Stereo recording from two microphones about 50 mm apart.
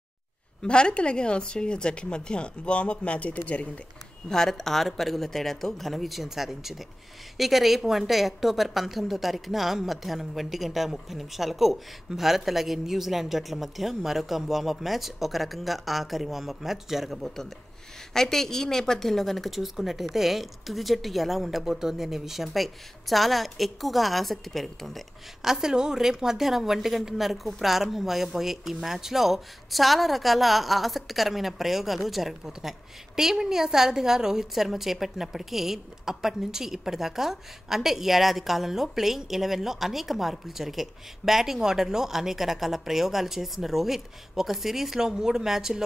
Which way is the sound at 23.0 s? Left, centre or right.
Centre.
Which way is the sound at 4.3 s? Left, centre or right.
Centre.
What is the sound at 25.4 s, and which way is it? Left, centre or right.
A woman's voice, centre.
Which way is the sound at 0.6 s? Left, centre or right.
Centre.